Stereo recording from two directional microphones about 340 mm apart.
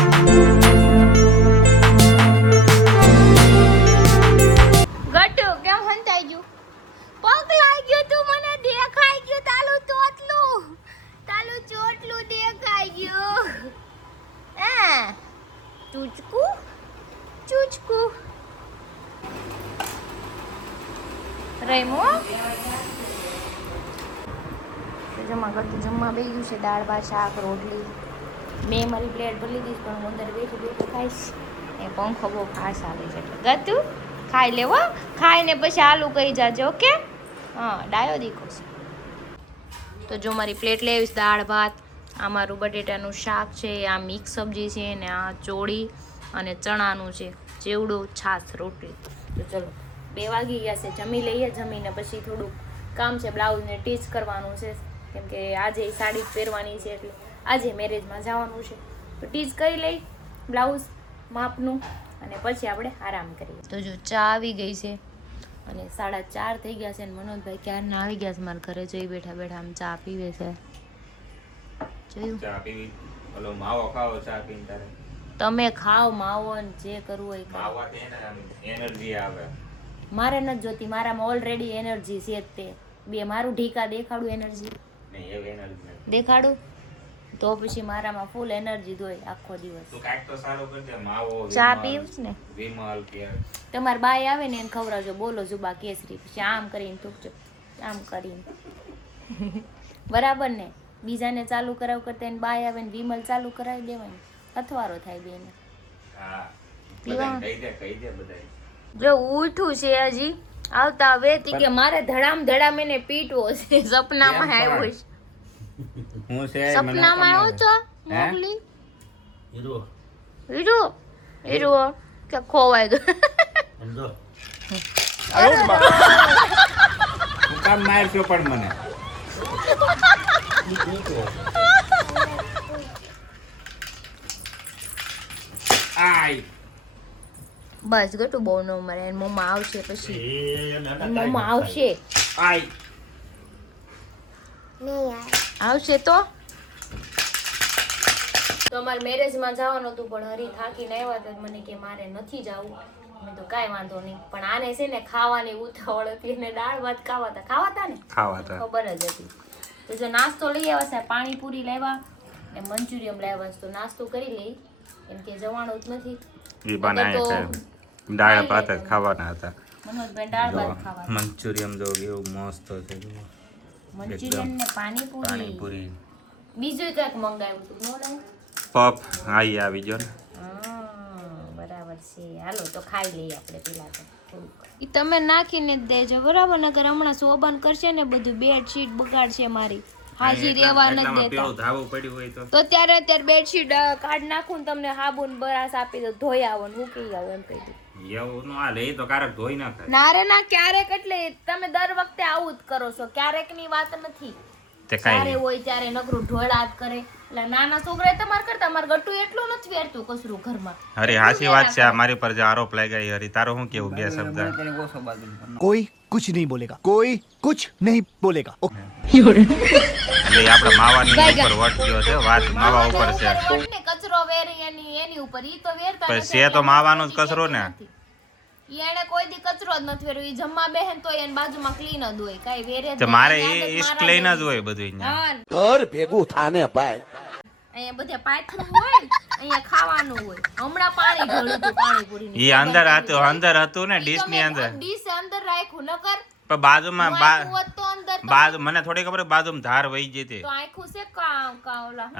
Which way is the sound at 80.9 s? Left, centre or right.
Centre.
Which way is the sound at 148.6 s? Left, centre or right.
Centre.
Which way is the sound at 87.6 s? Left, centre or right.
Centre.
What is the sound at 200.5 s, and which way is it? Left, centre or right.
Speech, left.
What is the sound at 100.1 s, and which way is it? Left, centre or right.
A woman's voice, centre.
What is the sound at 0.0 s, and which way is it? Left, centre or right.
Music, centre.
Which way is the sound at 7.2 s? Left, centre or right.
Centre.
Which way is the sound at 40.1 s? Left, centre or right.
Centre.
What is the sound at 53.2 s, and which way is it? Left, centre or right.
A woman's voice, centre.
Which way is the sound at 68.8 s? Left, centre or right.
Centre.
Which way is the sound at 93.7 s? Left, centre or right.
Centre.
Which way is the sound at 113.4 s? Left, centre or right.
Left.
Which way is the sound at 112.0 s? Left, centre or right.
Centre.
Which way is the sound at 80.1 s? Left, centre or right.
Centre.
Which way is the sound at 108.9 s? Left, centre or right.
Centre.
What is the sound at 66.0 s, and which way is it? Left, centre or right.
A woman's voice, centre.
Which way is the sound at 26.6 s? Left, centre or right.
Centre.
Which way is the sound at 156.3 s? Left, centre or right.
Centre.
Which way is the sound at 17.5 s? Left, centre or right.
Centre.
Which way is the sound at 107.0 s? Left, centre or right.
Centre.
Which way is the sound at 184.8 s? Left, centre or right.
Centre.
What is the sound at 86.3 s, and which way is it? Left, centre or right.
A woman's voice, right.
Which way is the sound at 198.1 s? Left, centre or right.
Centre.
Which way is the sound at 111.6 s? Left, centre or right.
Centre.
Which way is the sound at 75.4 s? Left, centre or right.
Centre.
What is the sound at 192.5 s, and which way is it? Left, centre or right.
A woman's voice, centre.